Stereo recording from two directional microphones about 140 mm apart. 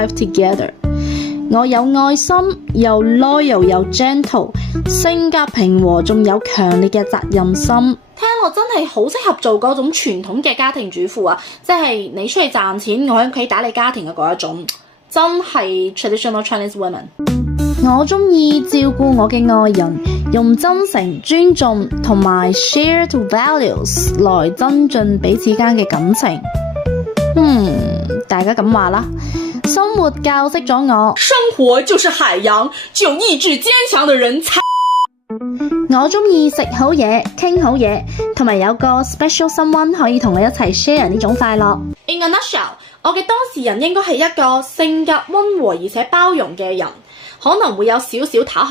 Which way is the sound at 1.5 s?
40° left (ahead or behind).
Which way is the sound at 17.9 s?
35° left (ahead or behind).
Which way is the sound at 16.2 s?
35° right (ahead or behind).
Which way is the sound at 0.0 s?
40° left (ahead or behind).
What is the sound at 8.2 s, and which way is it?
Speech, 35° right (ahead or behind).